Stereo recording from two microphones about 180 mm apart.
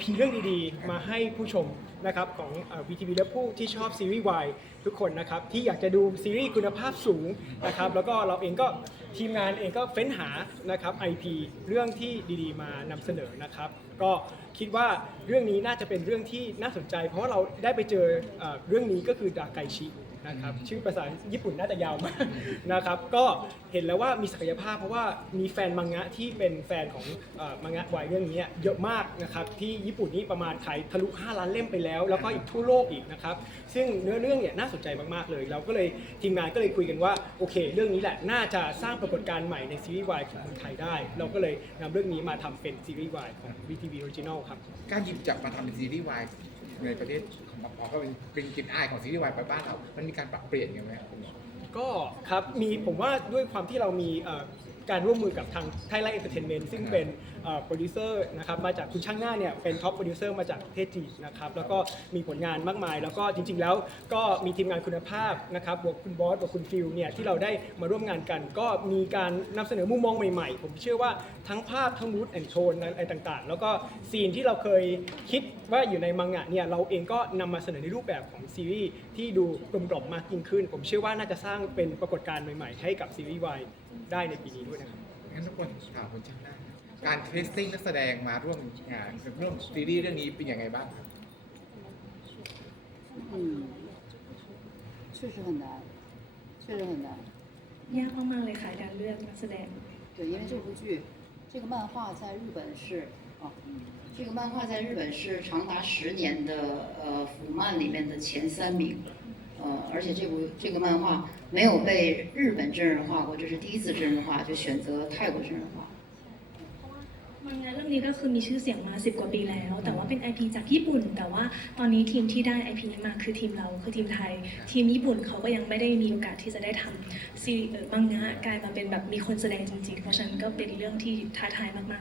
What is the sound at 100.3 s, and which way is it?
A woman's voice, 15° right (ahead or behind).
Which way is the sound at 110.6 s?
50° right (ahead or behind).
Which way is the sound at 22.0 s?
Centre (ahead or behind).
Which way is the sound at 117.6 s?
50° right (ahead or behind).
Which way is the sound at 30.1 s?
5° right (ahead or behind).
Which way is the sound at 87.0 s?
65° left (ahead or behind).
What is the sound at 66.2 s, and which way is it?
A man's voice, centre (ahead or behind).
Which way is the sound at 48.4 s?
65° left (ahead or behind).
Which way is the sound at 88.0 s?
60° left (ahead or behind).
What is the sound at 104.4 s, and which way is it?
A woman's voice, 50° right (ahead or behind).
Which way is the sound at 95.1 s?
15° right (ahead or behind).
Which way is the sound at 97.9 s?
50° right (ahead or behind).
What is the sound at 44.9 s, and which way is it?
A woman's voice, 65° left (ahead or behind).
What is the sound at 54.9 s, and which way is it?
Speech, centre (ahead or behind).